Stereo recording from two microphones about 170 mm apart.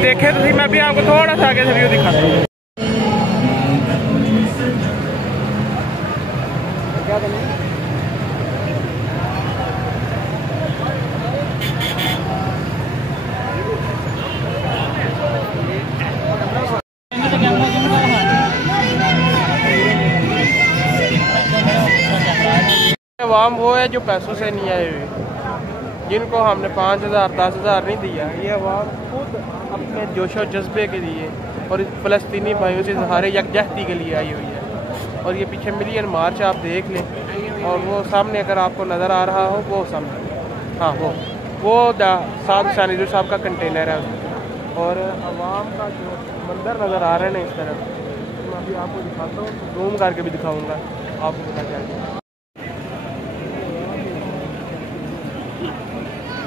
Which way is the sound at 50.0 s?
15° left (ahead or behind).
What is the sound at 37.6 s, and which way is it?
Speech, 5° left (ahead or behind).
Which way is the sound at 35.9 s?
5° left (ahead or behind).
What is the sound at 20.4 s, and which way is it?
Music, 50° right (ahead or behind).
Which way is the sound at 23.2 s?
5° left (ahead or behind).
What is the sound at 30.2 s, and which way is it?
Speech, 5° left (ahead or behind).